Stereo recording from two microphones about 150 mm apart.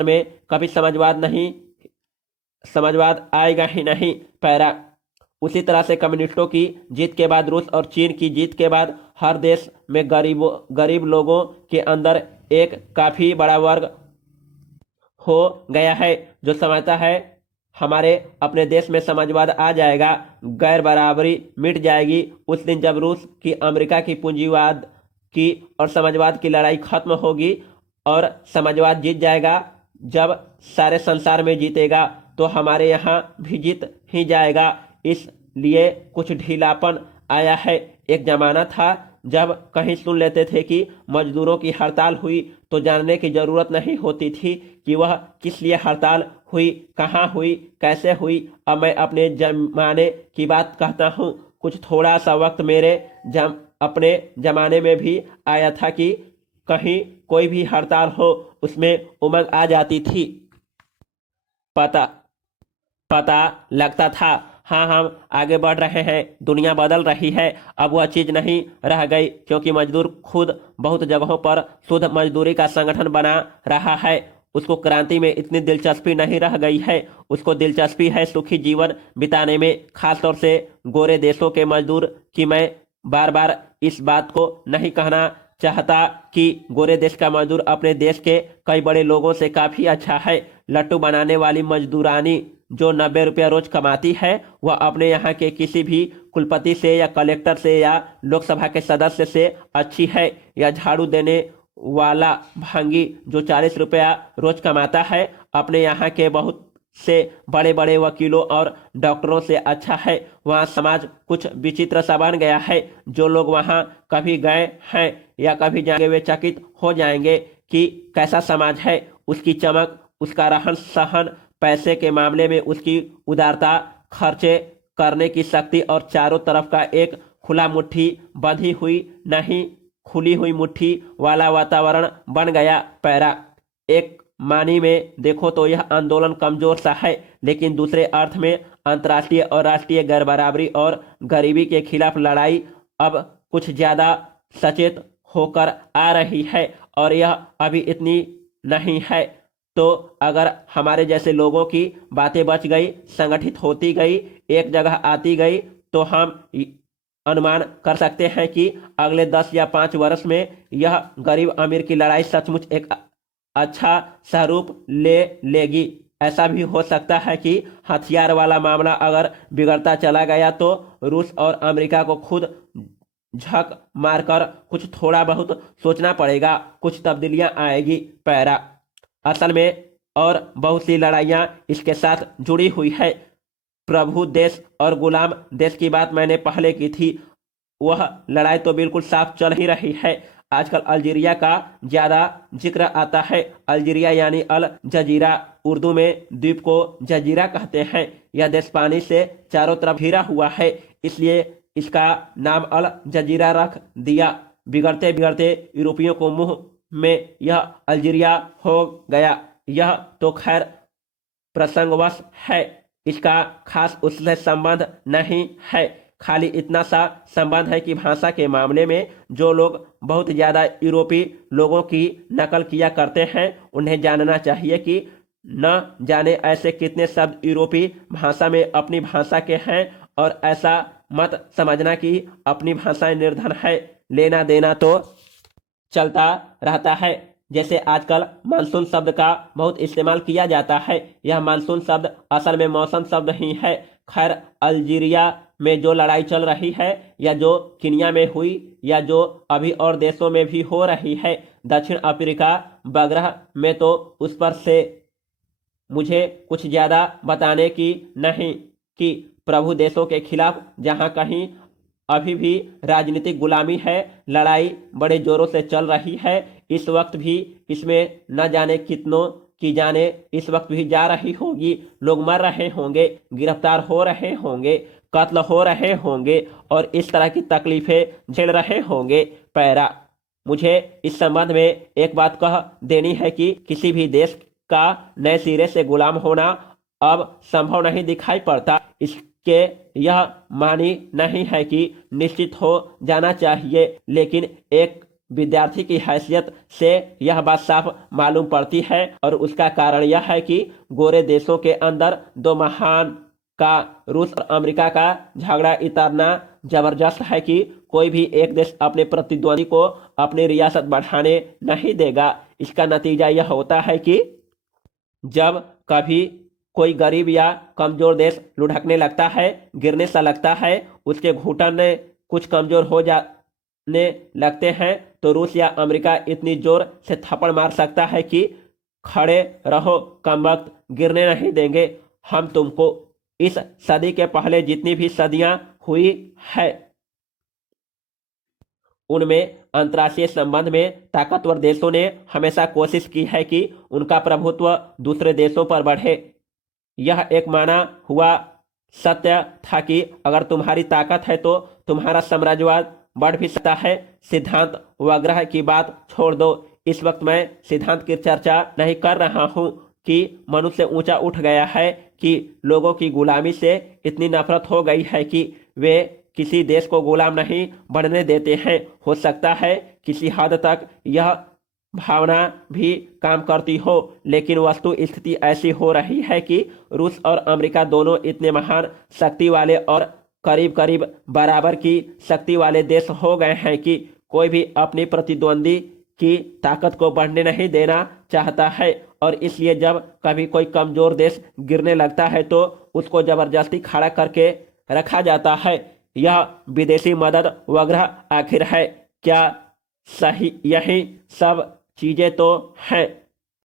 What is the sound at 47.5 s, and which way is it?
Speech, 55° right (ahead or behind).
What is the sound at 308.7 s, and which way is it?
Speech, 45° right (ahead or behind).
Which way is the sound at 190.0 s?
75° right (ahead or behind).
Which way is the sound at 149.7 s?
55° right (ahead or behind).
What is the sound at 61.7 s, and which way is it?
Speech, 55° right (ahead or behind).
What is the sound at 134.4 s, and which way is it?
Speech, 65° right (ahead or behind).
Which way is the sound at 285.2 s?
50° right (ahead or behind).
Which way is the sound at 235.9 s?
40° right (ahead or behind).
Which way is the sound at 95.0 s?
65° right (ahead or behind).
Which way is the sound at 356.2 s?
50° right (ahead or behind).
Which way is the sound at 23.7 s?
50° right (ahead or behind).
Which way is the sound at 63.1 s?
60° right (ahead or behind).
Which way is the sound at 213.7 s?
75° right (ahead or behind).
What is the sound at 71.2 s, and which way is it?
Speech, 55° right (ahead or behind).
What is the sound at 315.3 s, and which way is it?
Speech, 50° right (ahead or behind).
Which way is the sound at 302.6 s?
50° right (ahead or behind).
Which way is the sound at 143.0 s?
60° right (ahead or behind).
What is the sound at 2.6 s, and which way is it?
Speech, 50° right (ahead or behind).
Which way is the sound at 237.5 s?
45° right (ahead or behind).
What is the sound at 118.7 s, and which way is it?
Speech, 70° right (ahead or behind).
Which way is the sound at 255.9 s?
40° right (ahead or behind).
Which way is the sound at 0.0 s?
45° right (ahead or behind).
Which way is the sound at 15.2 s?
50° right (ahead or behind).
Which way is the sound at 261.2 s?
45° right (ahead or behind).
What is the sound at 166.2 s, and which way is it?
Speech, 70° right (ahead or behind).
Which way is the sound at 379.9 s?
55° right (ahead or behind).